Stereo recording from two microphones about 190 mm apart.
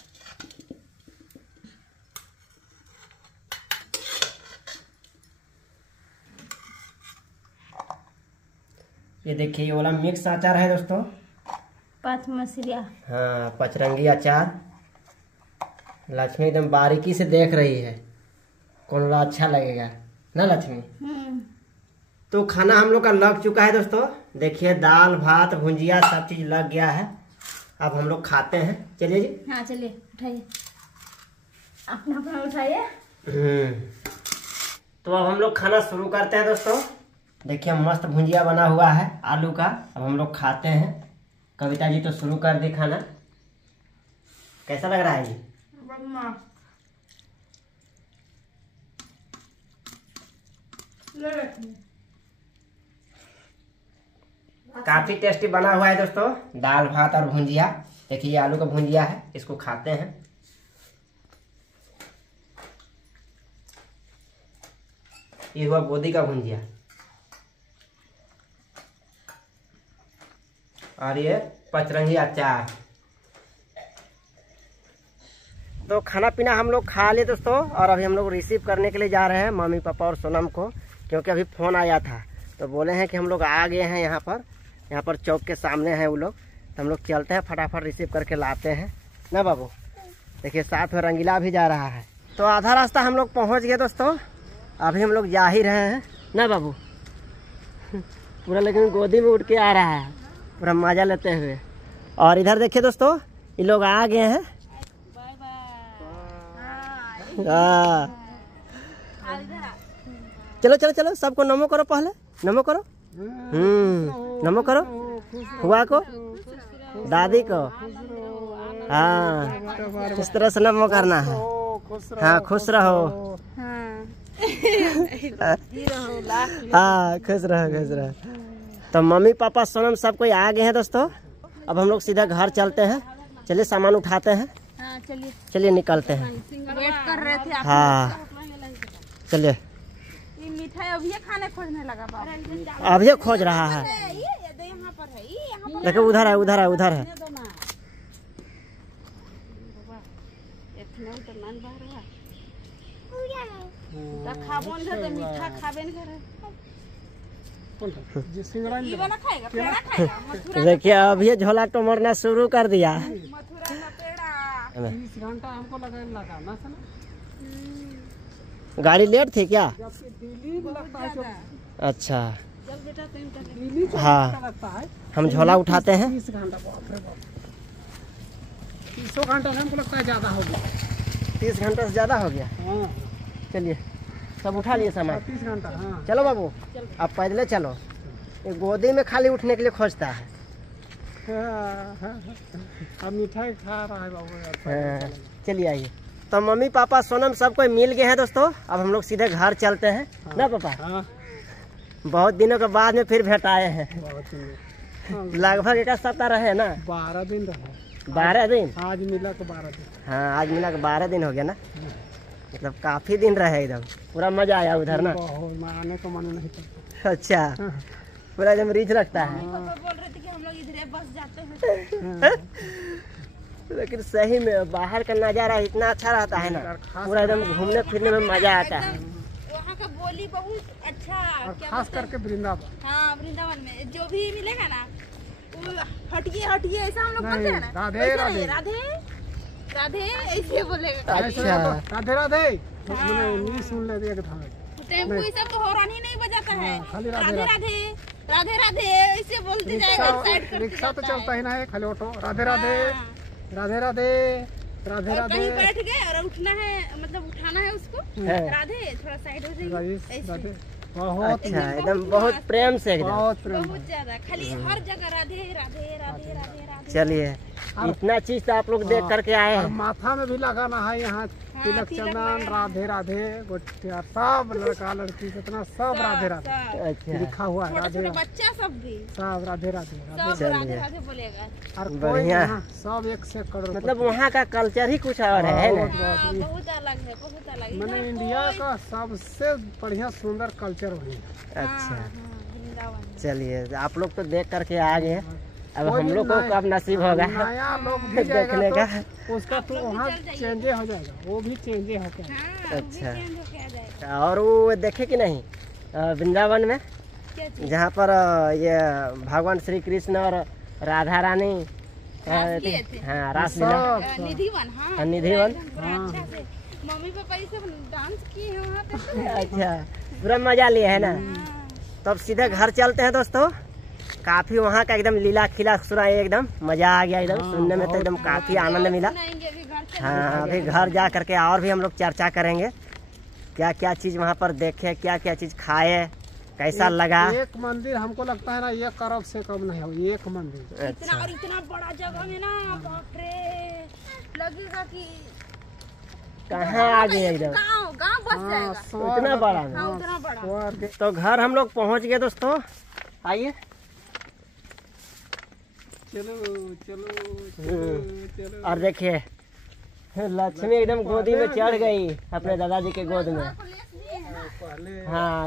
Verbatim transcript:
ये देखिए ये वाला मिक्स अचार है दोस्तों, पचमसिया, हाँ पचरंगी अचार। लक्ष्मी एकदम बारीकी से देख रही है कौन वाला अच्छा लगेगा ना लक्ष्मी। तो खाना हम लोग का लग चुका है दोस्तों, देखिए दाल भात भुंजिया सब चीज लग गया है। अब हम लोग खाते हैं, चलिए जी। हाँ चलिए, उठाइए अपना अपना उठाइए। हम्म तो अब हम लोग खाना शुरू करते हैं दोस्तों। देखिए मस्त भुंजिया बना हुआ है आलू का, अब हम लोग खाते हैं। कविता जी तो शुरू कर दी खाना, कैसा लग रहा है जी? काफी टेस्टी बना हुआ है दोस्तों, दाल भात और भुंजिया। देखिए आलू का भुंजिया है, इसको खाते हैं। ये हुआ बोदी का भुंजिया और ये पचरंगी अचार। तो खाना पीना हम लोग खा लिए दोस्तों, और अभी हम लोग रिसीव करने के लिए जा रहे हैं मम्मी पापा और सोनम को, क्योंकि अभी फ़ोन आया था तो बोले हैं कि हम लोग आ गए हैं यहाँ पर, यहाँ पर चौक के सामने हैं वो लोग। तो हम लोग चलते हैं, फटाफट रिसीव करके लाते हैं ना बाबू। देखिए साथ में रंगीला भी जा रहा है। तो आधा रास्ता हम लोग पहुँच गए दोस्तों, अभी हम लोग जा ही रहे हैं ना बाबू। पूरा लेकिन गोदी में उठ के आ रहा है, पूरा मजा लेते हुए। और इधर देखिए दोस्तों, ये लोग आ गए हैं। Bye bye. चलो चलो चलो, सबको नमो करो, पहले नमो करो। हम्म नमो करो, हुआ को, दादी को। हाँ इस तरह से नमो करना है। हाँ खुश रहो। हाँ खुश रहो खुश रहो। तो मम्मी पापा सोनम सब कोई आ गए हैं दोस्तों, अब हम लोग सीधा घर चलते हैं। चलिए सामान उठाते हैं। हाँ, चलिए चलिए निकलते हैं। वेट कर रहे थे। हाँ चलिए। मिठाई अभी खाने खोजने लगा, अभी खोज रहा है। देखो उधर है उधर है उधर है। मीठा खाबे देखिए अभी झोला टोमरना शुरू कर दिया। बीस घंटा हमको लगा ना सना। गाड़ी लेट थी क्या? अच्छा हाँ, हम झोला उठाते हैं। तीस घंटा हमको लगता है ज्यादा हो गया। तीस घंटा से ज्यादा हो गया। चलिए सब उठा लिए सामान। तीस घंटा हाँ। चलो बाबू अब पैदले चलो, गोदी में खाली उठने के लिए खोजता है। अब मिठाई खा रहा है बाबू। चलिए आइए। तो मम्मी पापा सोनम सब कोई मिल गए हैं दोस्तों, अब हम लोग सीधे घर चलते हैं। हाँ, ना पापा? हाँ। बहुत दिनों के बाद में फिर भेंट आए हैं। लगभग एक सप्ताह रहे ना? बारह दिन रहे। बारह दिन? आज मिला के बारह दिन। हाँ आज मिला के बारह दिन हो गया ना, मतलब काफी दिन रहे एकदम। पूरा मजा आया उधर ना? आने का मन नहीं करता। अच्छा पूरा एकदम रिच लगता है। बोल रहे थे कि हम लोग इधर बस जाते हैं। लेकिन सही में बाहर का नजारा इतना अच्छा रहता है ना, पूरा एकदम घूमने फिरने में मजा आता है। वहाँ का बोली बहुत अच्छा, खास करके वृंदावन। हाँ वृंदावन में जो भी मिलेगा ना हटिए हटिए ऐसा हम लोग बोलते हैं ना, राधे राधे राधे राधे ऐसे बोलेगा। अच्छा राधे राधे इंग्लिश सुन ले दिया था। टेम्पो ये सब तो हॉर्न ही नहीं बजाता है, राधे राधे राधे राधे ऐसे बोलते जाएगा। रिक्शा तो चलता ही ना है, खाली ऑटो राधे राधे राधे राधे राधे राधे। कहीं बैठ गए और उठना है, मतलब उठाना है उसको, राधे थोड़ा साइड हो जाइए। बहुत अच्छा एकदम बहुत प्रेम से, एकदम बहुत ज्यादा, खाली हर जगह राधे राधे राधे राधे राधे। चलिए इतना चीज तो आप लोग देख करके आए हैं। माथा में भी लगाना है यहाँ तिलक चंदन, राधे राधे गोटिया, सब लड़का लड़की जितना सब राधे राधे अच्छा लिखा हुआ है। राधे बच्चा सब भी सब राधे राधे राधे राधे बोलेगा। और बढ़िया सब एक से करोड़, मतलब वहाँ का कल्चर ही कुछ और है ना, बहुत अलग है, बहुत अलग। मैंने इंडिया का सबसे बढ़िया सुंदर कल्चर वही है। अच्छा चलिए आप लोग तो देख करके आ गए, अब हम लोग को कब नसीब होगा नया लोग भी देखने का, तो उसका तो वहाँ चेंजे हो जाएगा, वो भी चेंजे होके। अच्छा और वो देखे कि नहीं वृंदावन में जहाँ पर ये भगवान श्री कृष्ण और राधा रानी हाँ रासलीला निधिवन निधिवन मम्मी पापा ये सब डांस किए हैं वहाँ पे। अच्छा पूरा मजा लिए है ना। तब सीधे घर चलते हैं दोस्तों। काफी वहाँ का एकदम लीला खिला सुना, एकदम मजा आ गया, एकदम सुनने में तो एकदम काफी आनंद मिला। हाँ अभी घर जा करके और भी हम लोग चर्चा करेंगे, क्या क्या चीज वहाँ पर देखे, क्या क्या चीज खाए, कैसा एक, लगा। एक मंदिर हमको लगता है ना एक अरब से कम नहीं हो, एक मंदिर। अच्छा। और इतना बड़ा जगह में ना बाप रे, लगेगा कि कहाँ आ गए एकदम गाँव गाँव बस जाएगा, उतना बड़ा ना। तो घर हम लोग पहुँच गए दोस्तों, आइए चलो चलो चलो। और देखिए लक्ष्मी एकदम गोदी में चढ़ गई अपने दादाजी के गोद में। हाँ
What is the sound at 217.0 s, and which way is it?
Speech, 15° right (ahead or behind).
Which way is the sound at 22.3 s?
65° right (ahead or behind).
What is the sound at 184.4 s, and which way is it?
Speech, centre (ahead or behind).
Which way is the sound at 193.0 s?
25° left (ahead or behind).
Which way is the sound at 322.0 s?
15° right (ahead or behind).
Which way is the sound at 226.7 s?
5° left (ahead or behind).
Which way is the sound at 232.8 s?
35° left (ahead or behind).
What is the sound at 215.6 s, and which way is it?
Speech, 45° left (ahead or behind).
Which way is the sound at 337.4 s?
20° left (ahead or behind).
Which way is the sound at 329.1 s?
35° left (ahead or behind).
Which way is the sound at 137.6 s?
15° right (ahead or behind).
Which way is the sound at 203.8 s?
15° left (ahead or behind).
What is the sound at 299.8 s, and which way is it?
Speech, 15° left (ahead or behind).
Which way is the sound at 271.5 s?
40° left (ahead or behind).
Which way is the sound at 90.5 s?
5° right (ahead or behind).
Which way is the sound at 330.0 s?
10° right (ahead or behind).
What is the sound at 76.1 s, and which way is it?
Speech, 10° right (ahead or behind).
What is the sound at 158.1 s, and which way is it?
Speech, 20° right (ahead or behind).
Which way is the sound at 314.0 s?
40° left (ahead or behind).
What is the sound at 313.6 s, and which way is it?
Speech, 15° left (ahead or behind).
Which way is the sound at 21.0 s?
35° right (ahead or behind).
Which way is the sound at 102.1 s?
10° right (ahead or behind).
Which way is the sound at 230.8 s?
30° left (ahead or behind).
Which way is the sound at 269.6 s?
15° left (ahead or behind).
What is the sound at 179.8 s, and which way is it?
Speech, 70° right (ahead or behind).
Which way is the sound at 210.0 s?
15° right (ahead or behind).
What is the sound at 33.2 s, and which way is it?
Speech, 25° right (ahead or behind).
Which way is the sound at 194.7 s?
Centre (ahead or behind).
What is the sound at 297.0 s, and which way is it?
Speech, 10° right (ahead or behind).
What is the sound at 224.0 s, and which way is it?
Speech, 15° right (ahead or behind).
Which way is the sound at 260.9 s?
20° left (ahead or behind).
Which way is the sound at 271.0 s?
10° left (ahead or behind).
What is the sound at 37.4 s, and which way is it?
Speech, 25° right (ahead or behind).